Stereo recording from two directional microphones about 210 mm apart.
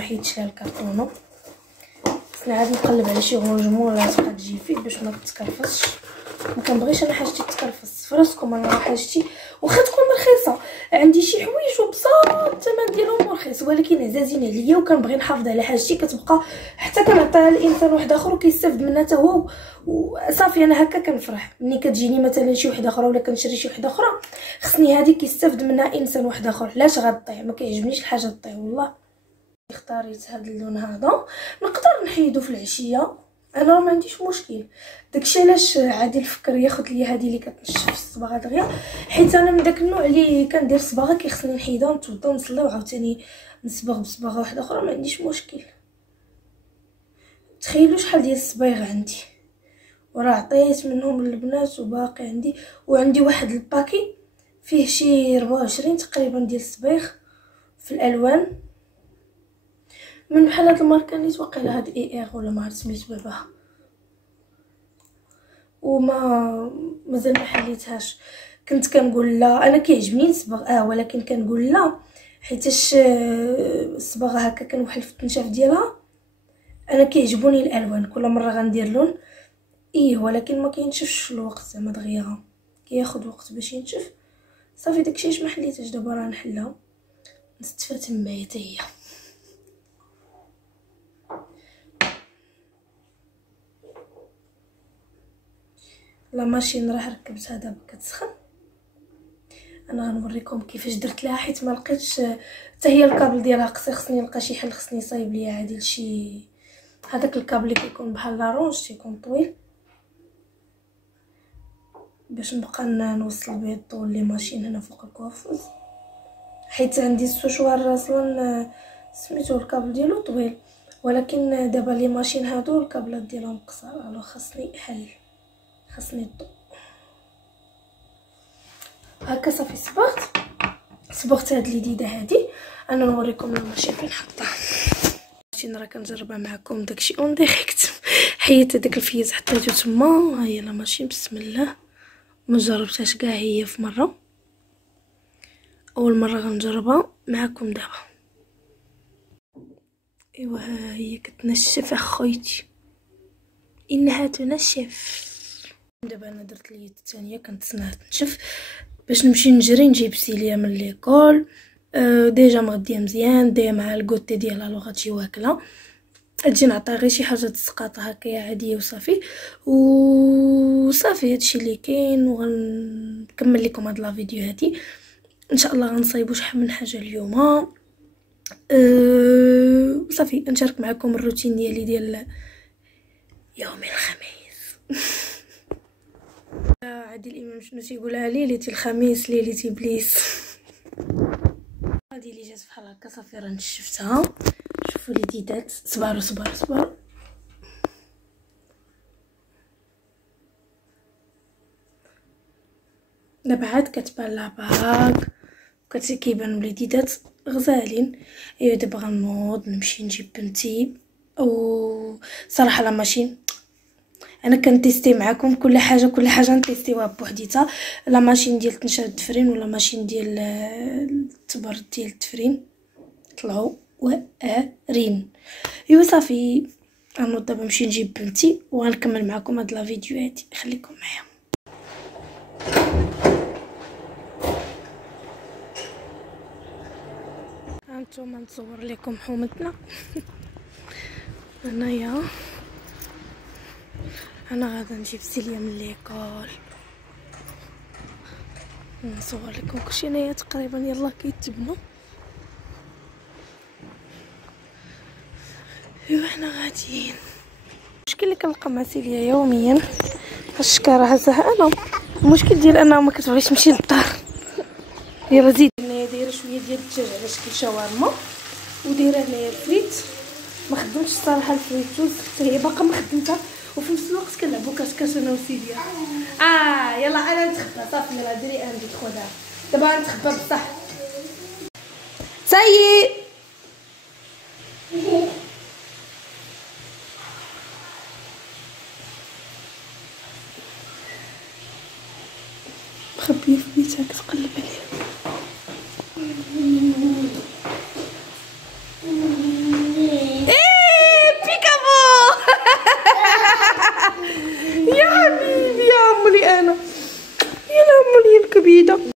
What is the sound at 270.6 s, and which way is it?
Speech, 5° left (ahead or behind).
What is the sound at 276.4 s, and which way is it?
A woman's voice, 5° left (ahead or behind).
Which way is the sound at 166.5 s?
10° right (ahead or behind).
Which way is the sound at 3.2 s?
5° right (ahead or behind).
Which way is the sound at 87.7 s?
Centre (ahead or behind).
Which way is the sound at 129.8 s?
45° right (ahead or behind).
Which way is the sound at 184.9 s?
5° right (ahead or behind).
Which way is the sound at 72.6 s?
Centre (ahead or behind).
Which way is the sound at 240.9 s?
Centre (ahead or behind).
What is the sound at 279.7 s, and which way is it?
A woman's voice, 20° left (ahead or behind).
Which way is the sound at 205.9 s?
Centre (ahead or behind).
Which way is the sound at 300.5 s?
20° left (ahead or behind).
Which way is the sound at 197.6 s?
15° right (ahead or behind).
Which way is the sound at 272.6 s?
5° left (ahead or behind).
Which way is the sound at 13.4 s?
5° right (ahead or behind).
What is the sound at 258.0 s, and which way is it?
Speech, centre (ahead or behind).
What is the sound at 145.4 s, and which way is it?
Speech, 5° right (ahead or behind).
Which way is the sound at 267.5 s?
Centre (ahead or behind).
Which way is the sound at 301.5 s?
5° left (ahead or behind).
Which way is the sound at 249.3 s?
Centre (ahead or behind).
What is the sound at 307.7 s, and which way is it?
Whimper, 5° left (ahead or behind).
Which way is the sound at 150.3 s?
10° right (ahead or behind).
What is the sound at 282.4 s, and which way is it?
A woman's voice, 15° left (ahead or behind).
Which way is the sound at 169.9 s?
20° right (ahead or behind).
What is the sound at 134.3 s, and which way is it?
Dog, 5° right (ahead or behind).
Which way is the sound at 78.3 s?
Centre (ahead or behind).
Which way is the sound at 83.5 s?
Centre (ahead or behind).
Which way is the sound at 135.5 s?
5° right (ahead or behind).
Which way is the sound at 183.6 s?
10° right (ahead or behind).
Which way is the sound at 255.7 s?
10° left (ahead or behind).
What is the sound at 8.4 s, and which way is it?
A woman's voice, 10° right (ahead or behind).